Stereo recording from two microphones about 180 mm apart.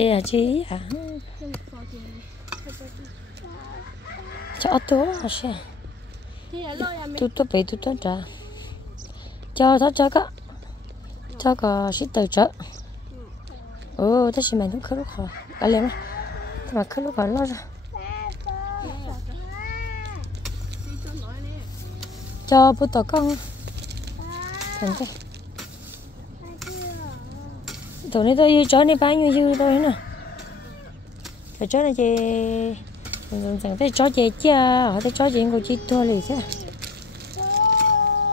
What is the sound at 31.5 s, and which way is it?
Speech, 45° left (ahead or behind).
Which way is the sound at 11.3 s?
20° left (ahead or behind).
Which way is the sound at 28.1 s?
30° left (ahead or behind).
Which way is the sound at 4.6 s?
25° left (ahead or behind).